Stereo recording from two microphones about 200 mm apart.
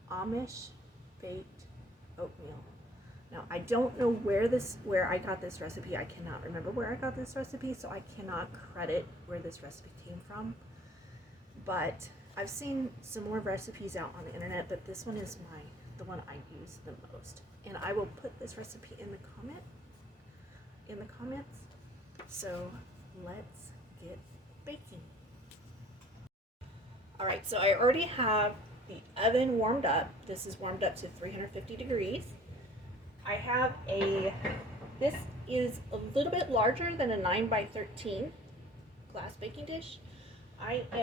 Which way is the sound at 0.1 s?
15° right (ahead or behind).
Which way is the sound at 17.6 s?
15° right (ahead or behind).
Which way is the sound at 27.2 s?
30° right (ahead or behind).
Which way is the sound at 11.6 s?
10° right (ahead or behind).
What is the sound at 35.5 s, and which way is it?
A woman's voice, 30° right (ahead or behind).